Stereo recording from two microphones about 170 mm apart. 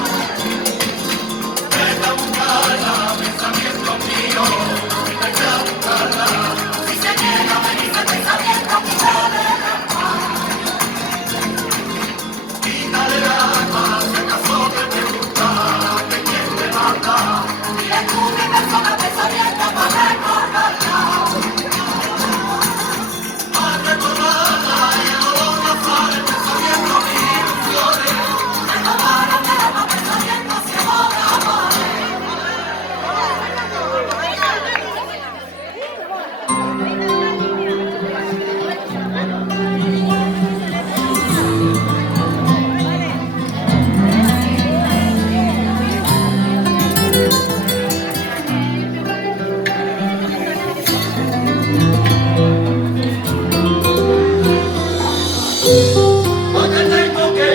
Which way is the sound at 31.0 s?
40° right (ahead or behind).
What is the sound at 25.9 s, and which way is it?
Music, centre (ahead or behind).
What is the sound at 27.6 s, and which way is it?
Music, 40° right (ahead or behind).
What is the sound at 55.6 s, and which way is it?
Music, 30° left (ahead or behind).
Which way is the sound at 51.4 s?
65° left (ahead or behind).